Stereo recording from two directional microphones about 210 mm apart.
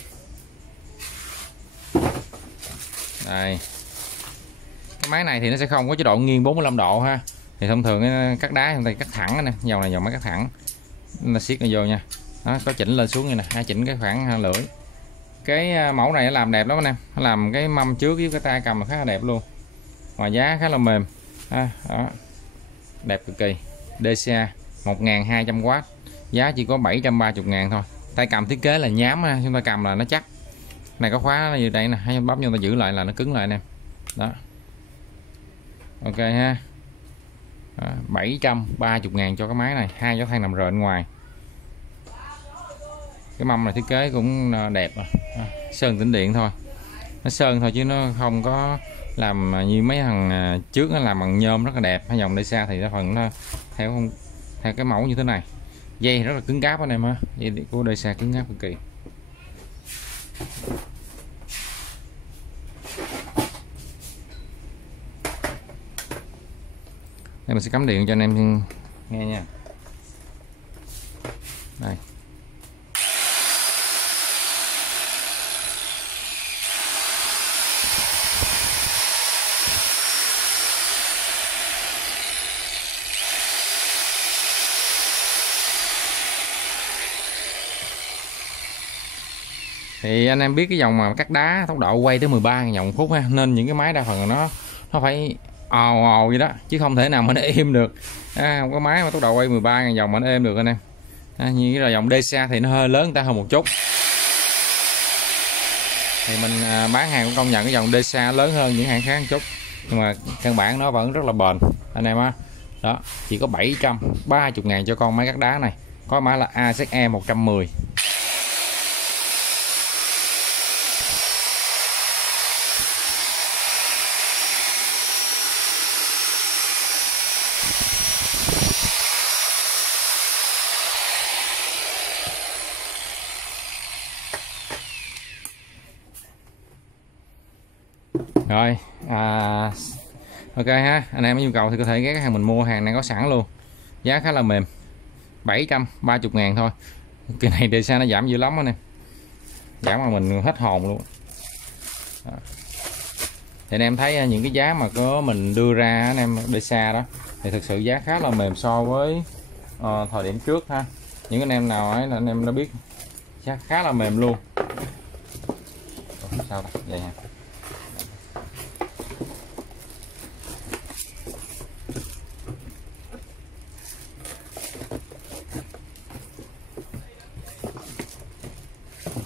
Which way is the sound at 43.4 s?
45° left (ahead or behind).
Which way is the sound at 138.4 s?
45° left (ahead or behind).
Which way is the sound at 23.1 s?
45° left (ahead or behind).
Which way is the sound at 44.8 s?
40° left (ahead or behind).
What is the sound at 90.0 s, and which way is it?
Speech, 55° left (ahead or behind).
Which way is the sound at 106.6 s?
45° left (ahead or behind).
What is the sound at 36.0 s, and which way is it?
Speech, 50° left (ahead or behind).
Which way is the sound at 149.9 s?
45° left (ahead or behind).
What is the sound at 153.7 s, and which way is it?
Speech, 45° left (ahead or behind).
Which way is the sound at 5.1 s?
50° left (ahead or behind).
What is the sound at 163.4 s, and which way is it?
Speech, 35° left (ahead or behind).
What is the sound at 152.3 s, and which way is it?
Speech, 45° left (ahead or behind).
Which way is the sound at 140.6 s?
50° left (ahead or behind).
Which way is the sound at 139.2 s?
25° left (ahead or behind).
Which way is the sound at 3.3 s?
50° left (ahead or behind).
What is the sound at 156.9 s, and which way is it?
Speech, 35° left (ahead or behind).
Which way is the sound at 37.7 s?
50° left (ahead or behind).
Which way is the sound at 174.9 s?
Centre (ahead or behind).